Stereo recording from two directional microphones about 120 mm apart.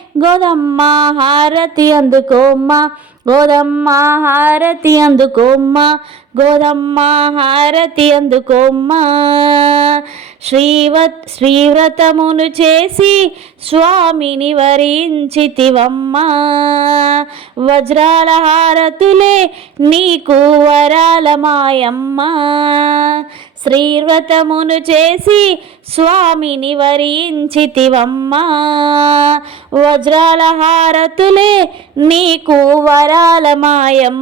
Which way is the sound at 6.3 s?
55° right (ahead or behind).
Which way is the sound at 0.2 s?
40° right (ahead or behind).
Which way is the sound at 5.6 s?
40° right (ahead or behind).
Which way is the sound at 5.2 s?
45° right (ahead or behind).